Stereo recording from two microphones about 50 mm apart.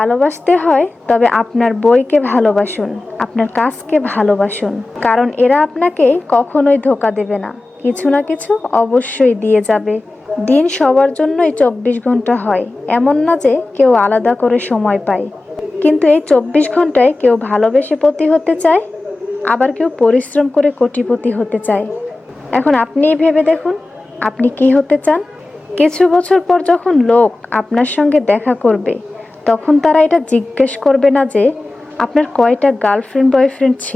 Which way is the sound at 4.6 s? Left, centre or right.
Centre.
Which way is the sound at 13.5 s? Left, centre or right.
Left.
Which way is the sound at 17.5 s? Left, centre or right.
Centre.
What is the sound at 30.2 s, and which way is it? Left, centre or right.
Speech, left.